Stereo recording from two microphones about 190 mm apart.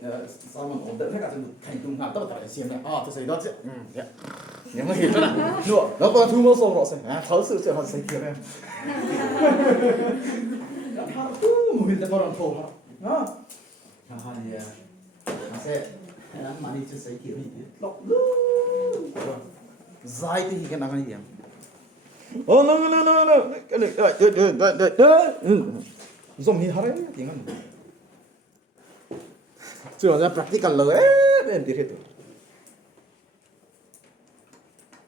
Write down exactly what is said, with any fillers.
呃，咱们我这个是看中看到台先的啊，这是多少？嗯，呀，你们hiểu了，rồi，然后thu mua xong rồi à, thấu sự sự họ sẽ kiểu em. Thằng cứ mùi thì con thổ lắm, đó. Thằng thì nó sẽ làm mà đi chơi sẽ kiểu gì thế, lọc lư, dài thì cái nào cái gì em? Ô, no no no no no, cái này, đây đây đây đây đây, zoom đi hết đấy, tiếng anh. Chưa là practical rồi, đấy thì thế thôi.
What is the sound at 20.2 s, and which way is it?
Speech, 10° left (ahead or behind).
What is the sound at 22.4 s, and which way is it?
A man's voice, 40° right (ahead or behind).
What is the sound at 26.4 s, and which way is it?
Speech, 50° right (ahead or behind).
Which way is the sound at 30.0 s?
30° right (ahead or behind).